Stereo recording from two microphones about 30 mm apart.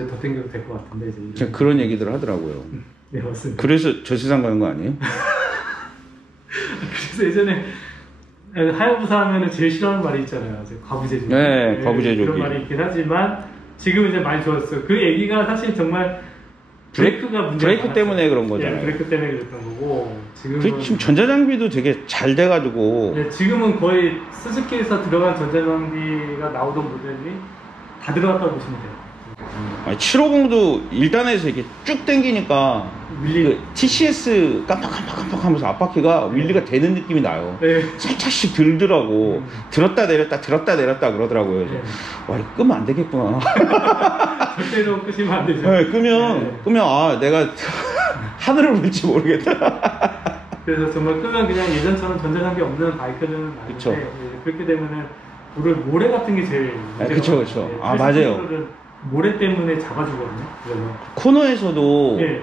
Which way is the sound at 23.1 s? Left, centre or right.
Left.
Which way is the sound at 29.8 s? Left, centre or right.
Centre.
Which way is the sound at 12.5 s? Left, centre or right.
Left.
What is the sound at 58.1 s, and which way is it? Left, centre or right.
Speech, centre.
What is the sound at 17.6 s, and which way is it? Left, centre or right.
A man's voice, centre.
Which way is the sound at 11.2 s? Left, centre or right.
Centre.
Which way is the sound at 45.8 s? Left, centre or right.
Centre.